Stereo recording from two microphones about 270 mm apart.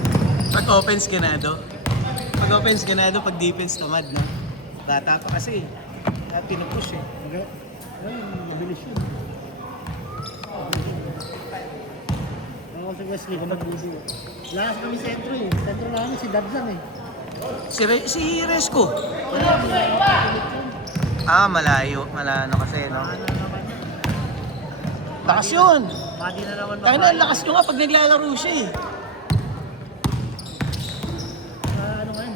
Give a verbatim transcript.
Pag offense ganado. Pag offense ganado, pag defense tamad na. Bata pa kasi. Kaya pinupush eh. Okay. Ay, mabilis yun. Ako sa Wesley, kung mag-busi. Lakas kami sentro eh. Sentro namin si Dabs lang eh. Si, Re si Resco. Ah, malayo. Malano kasi, no? Lakas yun! Pati na naman. Kaya na, lakas nyo nga pag naglalaro siya eh.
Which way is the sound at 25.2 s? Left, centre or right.
Centre.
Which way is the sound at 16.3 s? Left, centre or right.
Left.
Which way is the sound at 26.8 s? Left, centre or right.
Centre.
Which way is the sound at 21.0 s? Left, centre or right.
Centre.